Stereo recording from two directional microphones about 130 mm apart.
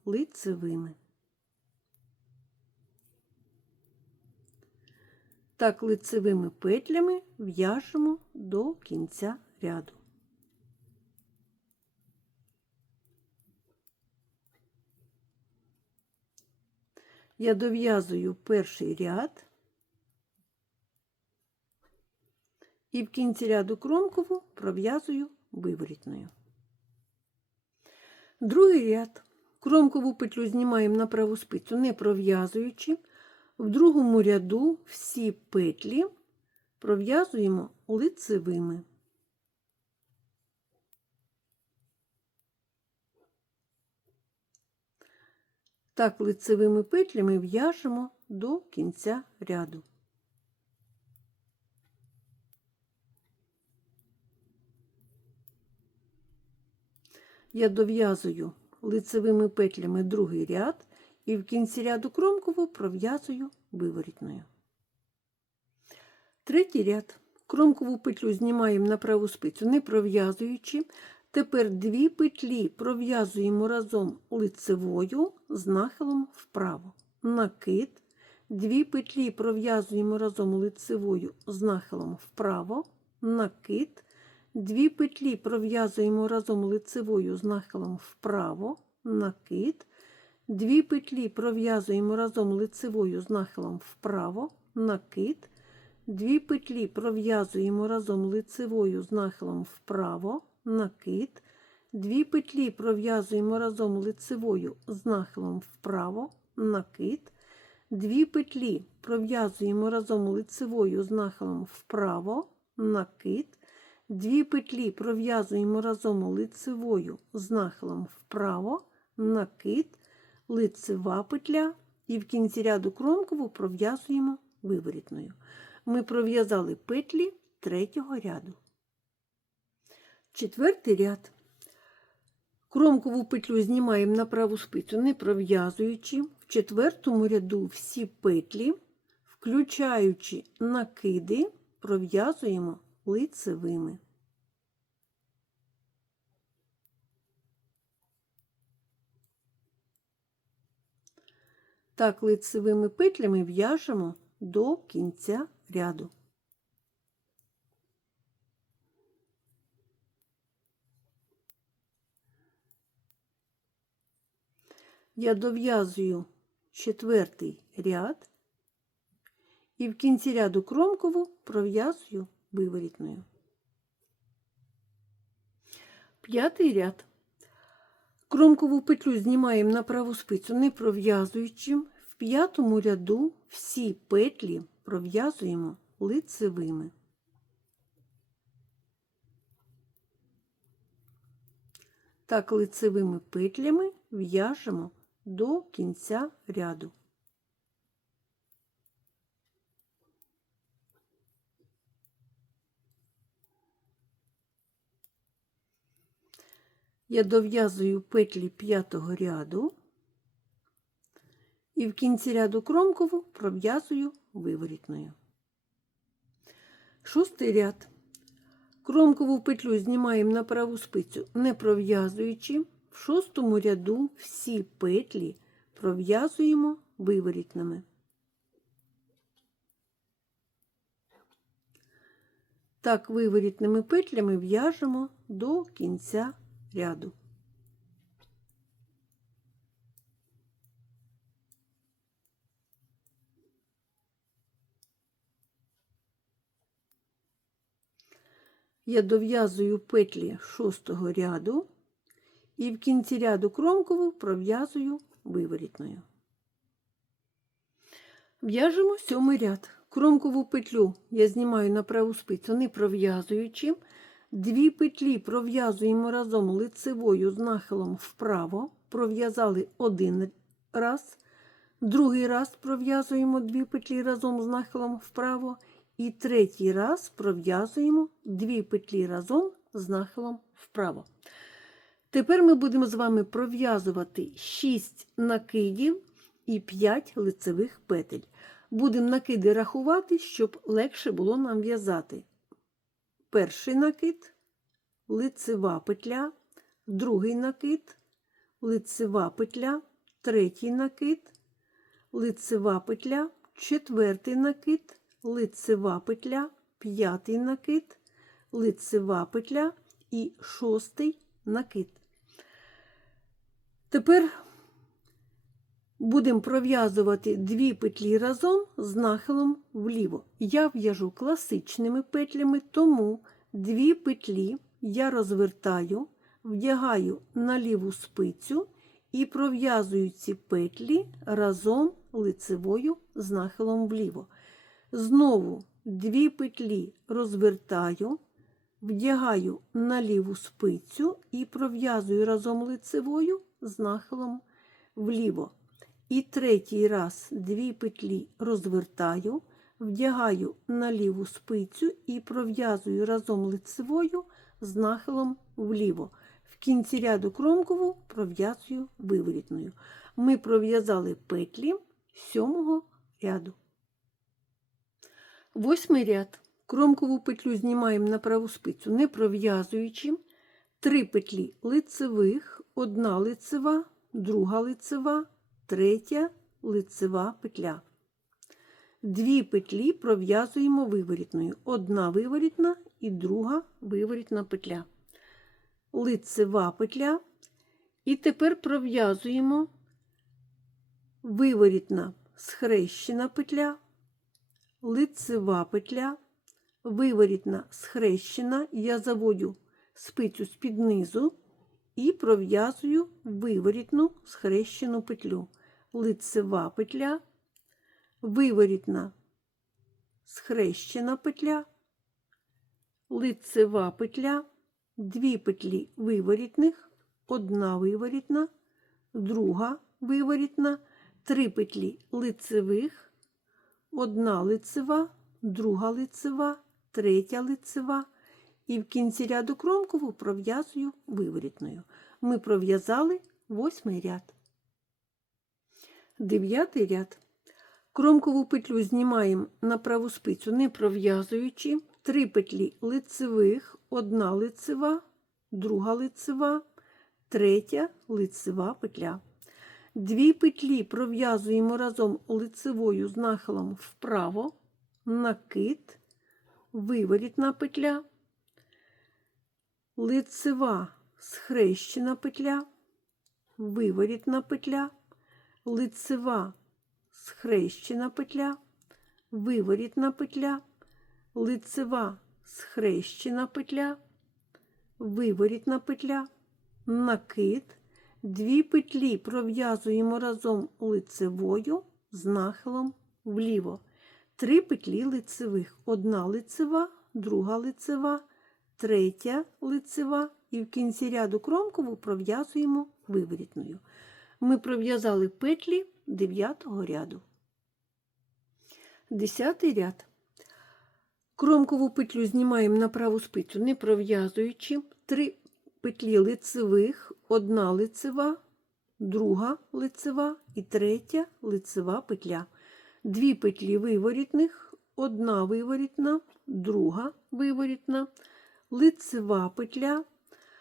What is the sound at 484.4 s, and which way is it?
Speech, 20° right (ahead or behind).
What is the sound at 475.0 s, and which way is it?
Speech, 25° right (ahead or behind).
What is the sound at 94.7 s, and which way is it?
A woman's voice, 25° right (ahead or behind).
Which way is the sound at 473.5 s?
10° right (ahead or behind).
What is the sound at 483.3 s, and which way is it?
Speech, 10° right (ahead or behind).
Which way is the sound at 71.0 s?
25° right (ahead or behind).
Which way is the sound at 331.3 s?
25° right (ahead or behind).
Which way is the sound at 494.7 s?
Centre (ahead or behind).